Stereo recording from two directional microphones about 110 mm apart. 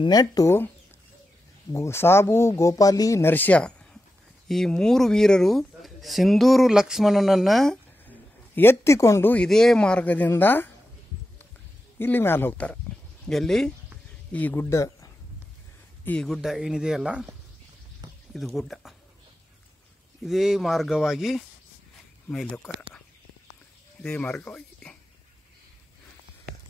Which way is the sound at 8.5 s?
25° left (ahead or behind).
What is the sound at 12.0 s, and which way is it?
Speech, 20° left (ahead or behind).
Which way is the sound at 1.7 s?
25° left (ahead or behind).